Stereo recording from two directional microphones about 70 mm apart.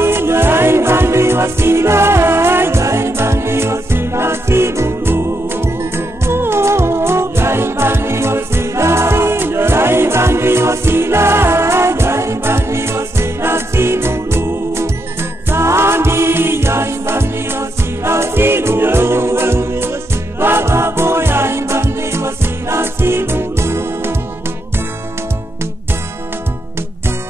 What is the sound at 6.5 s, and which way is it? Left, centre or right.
Music, right.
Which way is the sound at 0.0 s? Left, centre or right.
Right.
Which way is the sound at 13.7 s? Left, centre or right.
Right.